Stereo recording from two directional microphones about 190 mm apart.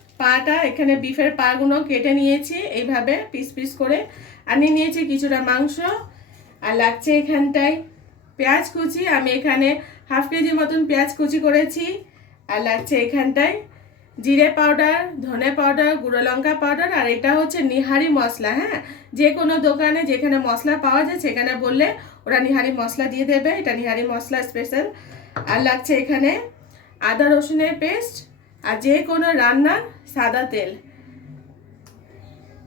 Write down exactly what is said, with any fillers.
পাটা এখানে বিফের পাগুলো কেটে নিয়েছি এইভাবে পিস পিস করে, আমি নিয়েছি কিছুটা মাংস, আর লাগছে এখানটায় পেঁয়াজ কুচি, আমি এখানে হাফ কেজি মতন পেঁয়াজ কুচি করেছি, আর লাগছে এখানটায় জিরে পাউডার, ধনে পাউডার, গুঁড়ো লঙ্কা পাউডার, আর এটা হচ্ছে নিহারি মশলা। হ্যাঁ, যে কোনো দোকানে যেখানে মশলা পাওয়া যায় সেখানে বললে ওরা নিহারি মশলা দিয়ে দেবে, এটা নিহারি মশলা স্পেশাল। আর লাগছে এখানে আদা রসুনের পেস্ট, আর যে কোনো রান্নার সাদা তেল।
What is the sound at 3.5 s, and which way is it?
A woman's voice, 50° left (ahead or behind).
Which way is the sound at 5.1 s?
50° left (ahead or behind).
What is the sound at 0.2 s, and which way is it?
A woman's voice, 50° left (ahead or behind).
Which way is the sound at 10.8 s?
55° left (ahead or behind).